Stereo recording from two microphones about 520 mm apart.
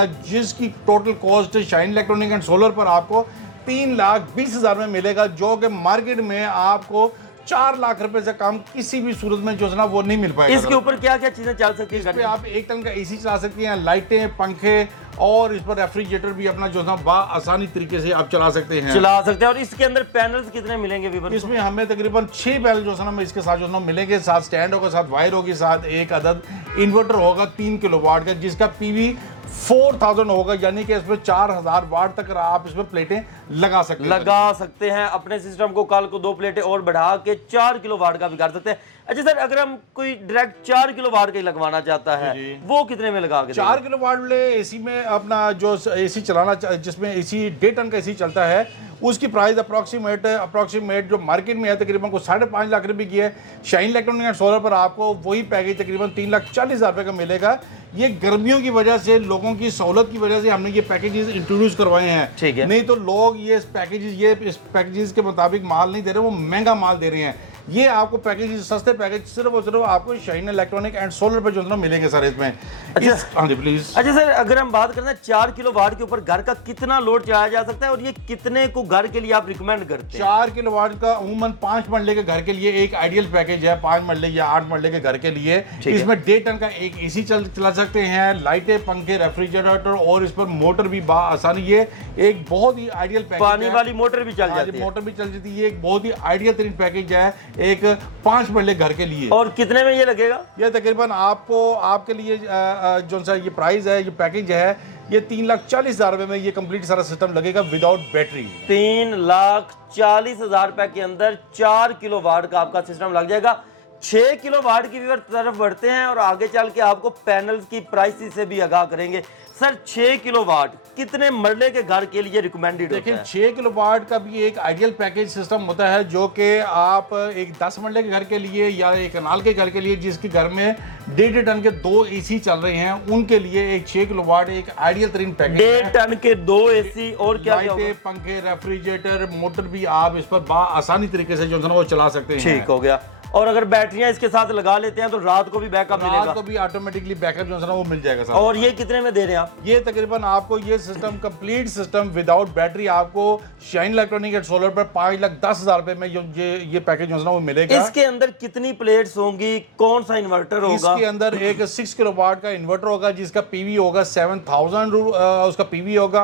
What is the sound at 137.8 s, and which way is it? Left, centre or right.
Speech, right.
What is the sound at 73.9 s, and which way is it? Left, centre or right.
A man's voice, left.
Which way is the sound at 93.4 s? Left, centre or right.
Left.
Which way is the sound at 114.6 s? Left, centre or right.
Left.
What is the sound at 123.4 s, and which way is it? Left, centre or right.
Speech, right.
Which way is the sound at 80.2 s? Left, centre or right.
Right.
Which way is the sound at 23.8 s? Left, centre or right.
Right.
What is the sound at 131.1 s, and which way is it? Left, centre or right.
Speech, right.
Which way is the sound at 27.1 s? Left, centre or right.
Right.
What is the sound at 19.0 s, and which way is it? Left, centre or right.
Speech, left.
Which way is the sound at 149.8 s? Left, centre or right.
Right.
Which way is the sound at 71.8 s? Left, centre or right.
Right.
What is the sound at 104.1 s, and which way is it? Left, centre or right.
A man's voice, right.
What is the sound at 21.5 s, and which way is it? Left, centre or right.
Speech, right.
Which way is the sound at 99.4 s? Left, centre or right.
Left.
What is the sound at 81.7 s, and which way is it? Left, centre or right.
Speech, right.